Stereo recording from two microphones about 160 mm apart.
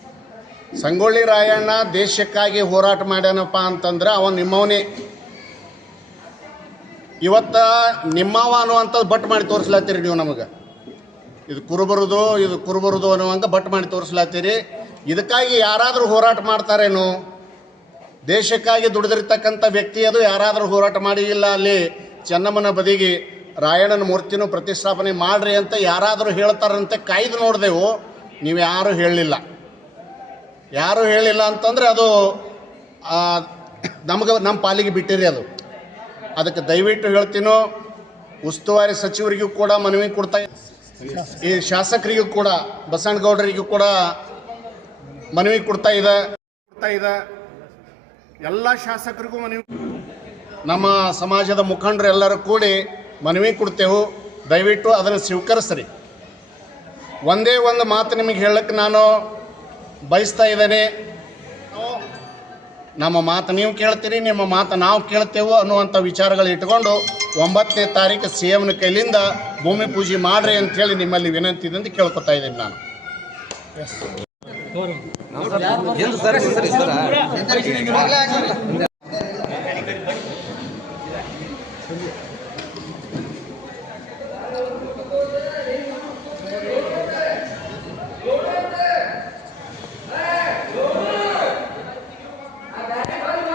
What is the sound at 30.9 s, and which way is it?
A man's voice, 30° right (ahead or behind).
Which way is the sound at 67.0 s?
20° right (ahead or behind).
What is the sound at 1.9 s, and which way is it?
A man's voice, 30° right (ahead or behind).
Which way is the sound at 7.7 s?
30° right (ahead or behind).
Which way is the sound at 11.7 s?
5° right (ahead or behind).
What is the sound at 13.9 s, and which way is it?
A man's voice, 30° right (ahead or behind).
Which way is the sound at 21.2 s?
30° right (ahead or behind).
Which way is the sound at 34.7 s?
25° right (ahead or behind).